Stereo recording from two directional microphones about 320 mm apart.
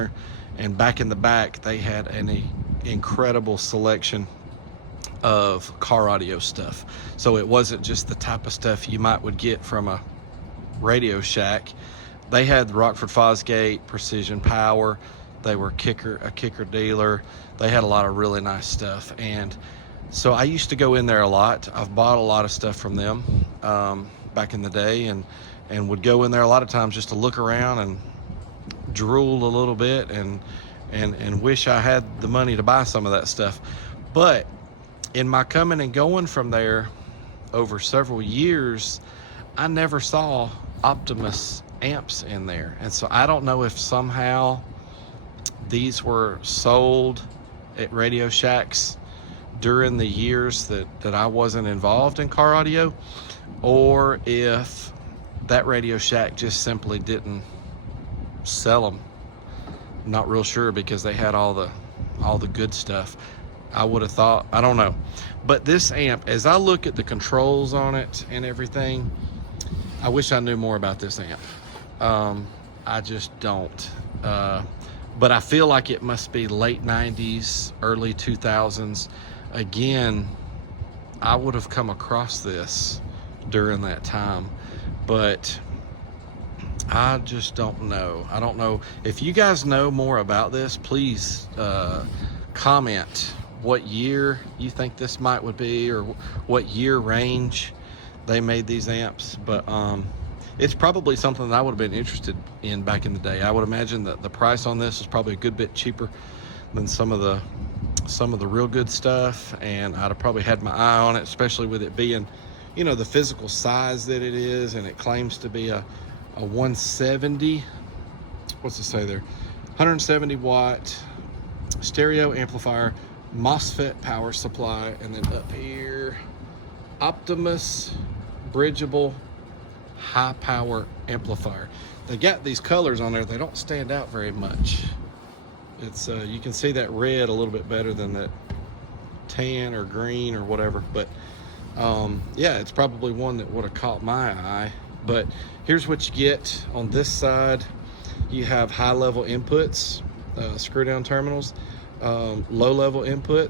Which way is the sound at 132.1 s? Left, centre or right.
Centre.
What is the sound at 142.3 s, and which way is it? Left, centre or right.
Speech, centre.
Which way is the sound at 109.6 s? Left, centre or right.
Centre.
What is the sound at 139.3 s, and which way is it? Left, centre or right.
Speech, centre.